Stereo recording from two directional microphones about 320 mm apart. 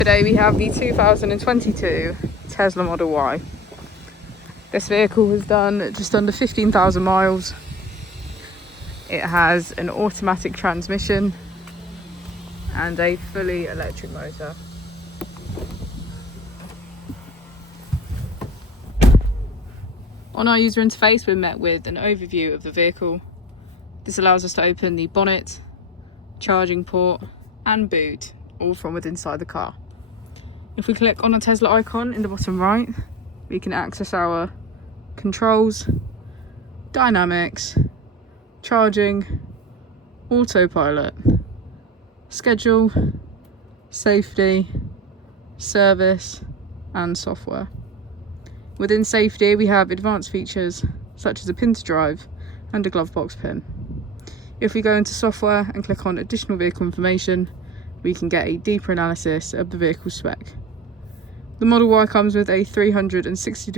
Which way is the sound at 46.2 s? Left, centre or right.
Centre.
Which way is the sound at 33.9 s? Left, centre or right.
Centre.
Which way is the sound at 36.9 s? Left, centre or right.
Centre.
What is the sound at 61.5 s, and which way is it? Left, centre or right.
Speech, centre.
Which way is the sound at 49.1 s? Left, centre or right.
Centre.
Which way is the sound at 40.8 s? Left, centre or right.
Centre.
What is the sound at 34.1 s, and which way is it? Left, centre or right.
Speech, centre.